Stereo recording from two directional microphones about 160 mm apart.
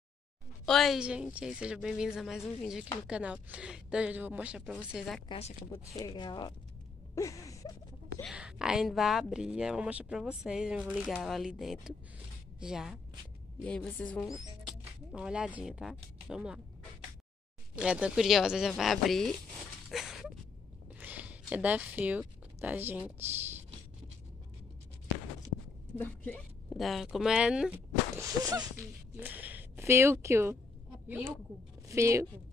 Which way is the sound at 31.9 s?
20° right (ahead or behind).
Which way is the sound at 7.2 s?
20° left (ahead or behind).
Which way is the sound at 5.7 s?
25° left (ahead or behind).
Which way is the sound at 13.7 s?
5° left (ahead or behind).